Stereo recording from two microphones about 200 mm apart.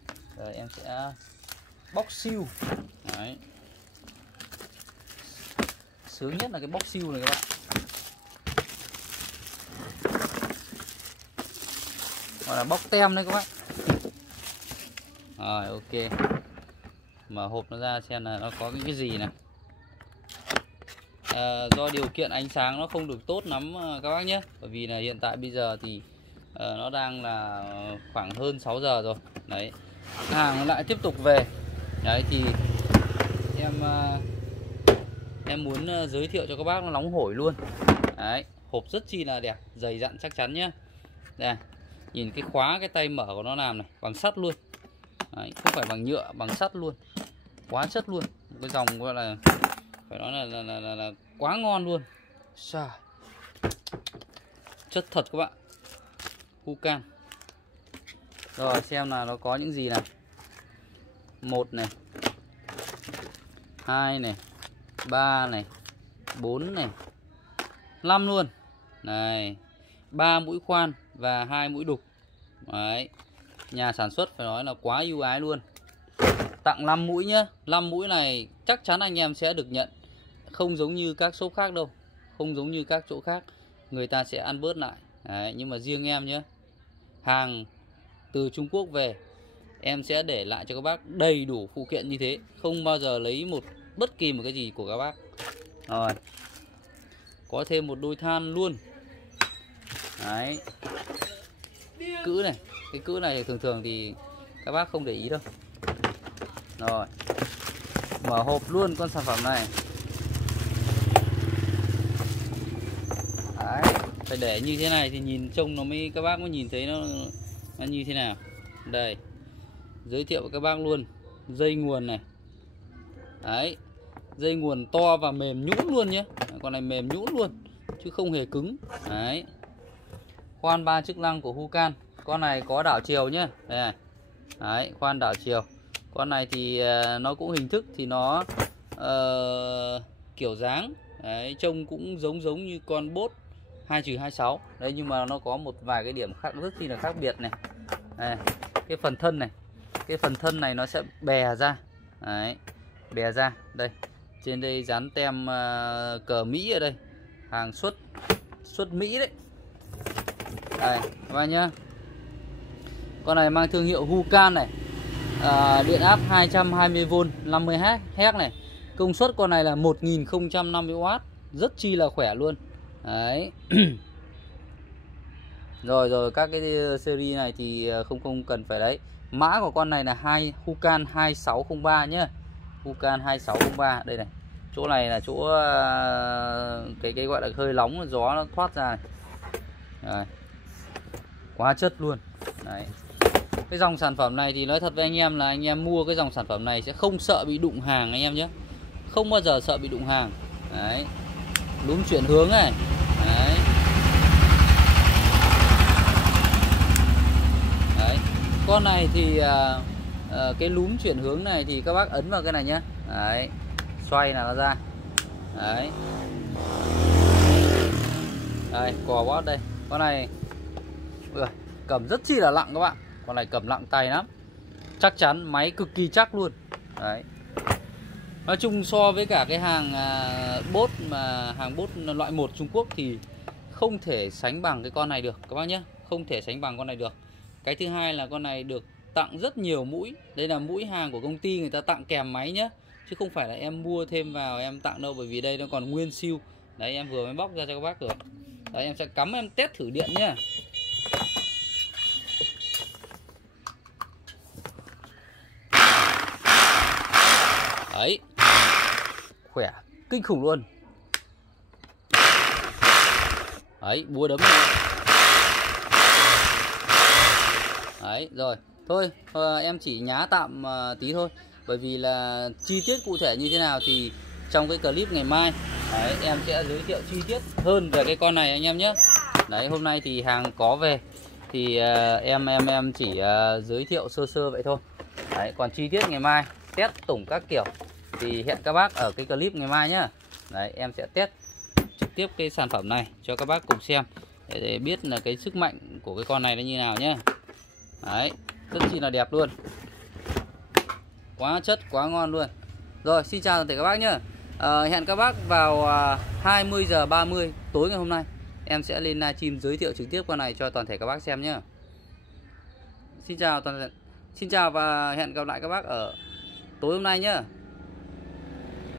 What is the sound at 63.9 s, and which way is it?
Speech, 20° left (ahead or behind).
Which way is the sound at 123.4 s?
25° left (ahead or behind).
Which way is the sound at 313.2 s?
10° left (ahead or behind).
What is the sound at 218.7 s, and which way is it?
Speech, 20° left (ahead or behind).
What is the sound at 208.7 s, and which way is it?
Speech, 25° left (ahead or behind).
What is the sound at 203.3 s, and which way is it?
Vehicle, 25° left (ahead or behind).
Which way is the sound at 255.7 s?
5° right (ahead or behind).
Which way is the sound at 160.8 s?
15° left (ahead or behind).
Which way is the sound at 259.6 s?
15° left (ahead or behind).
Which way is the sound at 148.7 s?
10° left (ahead or behind).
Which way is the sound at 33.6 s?
45° left (ahead or behind).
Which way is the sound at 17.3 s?
20° left (ahead or behind).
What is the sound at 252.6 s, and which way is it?
Vehicle, 60° left (ahead or behind).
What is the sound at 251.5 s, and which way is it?
Fire alarm, 60° left (ahead or behind).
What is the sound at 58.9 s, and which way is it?
Speech, 15° left (ahead or behind).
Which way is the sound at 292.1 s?
30° left (ahead or behind).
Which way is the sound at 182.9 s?
20° left (ahead or behind).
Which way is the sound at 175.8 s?
15° left (ahead or behind).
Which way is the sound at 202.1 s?
20° left (ahead or behind).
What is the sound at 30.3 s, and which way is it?
Speech, 25° left (ahead or behind).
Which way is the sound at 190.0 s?
20° left (ahead or behind).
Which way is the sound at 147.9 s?
15° left (ahead or behind).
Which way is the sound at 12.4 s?
15° left (ahead or behind).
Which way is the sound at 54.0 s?
20° left (ahead or behind).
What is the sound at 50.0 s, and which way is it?
Speech, 30° left (ahead or behind).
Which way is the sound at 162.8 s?
20° left (ahead or behind).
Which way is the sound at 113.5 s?
15° left (ahead or behind).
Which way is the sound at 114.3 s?
25° left (ahead or behind).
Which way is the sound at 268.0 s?
25° left (ahead or behind).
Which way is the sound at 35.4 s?
30° left (ahead or behind).